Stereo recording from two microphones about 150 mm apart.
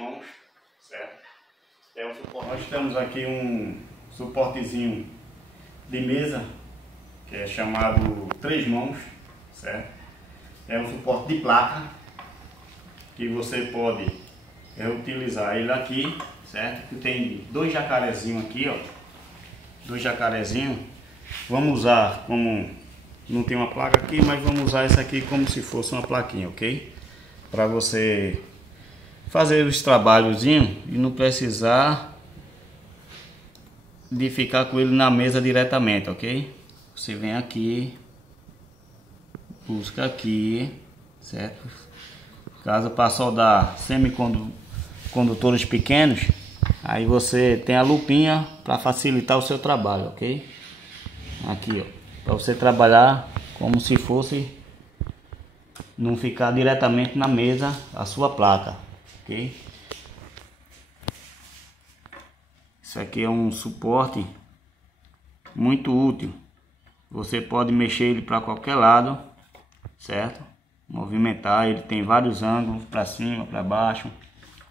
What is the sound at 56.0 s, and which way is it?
Speech, centre (ahead or behind).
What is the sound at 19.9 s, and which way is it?
A man's voice, centre (ahead or behind).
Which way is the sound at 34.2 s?
5° left (ahead or behind).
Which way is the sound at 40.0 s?
Centre (ahead or behind).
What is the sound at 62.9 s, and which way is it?
Speech, 10° left (ahead or behind).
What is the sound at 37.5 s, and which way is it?
Speech, 5° left (ahead or behind).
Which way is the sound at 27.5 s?
10° left (ahead or behind).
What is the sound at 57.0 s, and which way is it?
Speech, 5° right (ahead or behind).